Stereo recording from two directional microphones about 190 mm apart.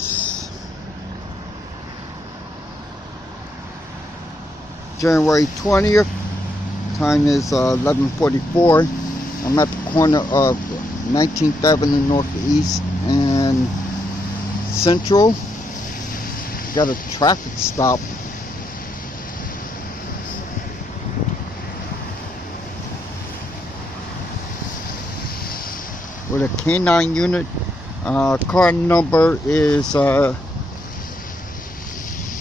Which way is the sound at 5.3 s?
20° left (ahead or behind).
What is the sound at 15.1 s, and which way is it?
Speech, 25° left (ahead or behind).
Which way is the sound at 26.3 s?
5° left (ahead or behind).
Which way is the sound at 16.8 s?
20° left (ahead or behind).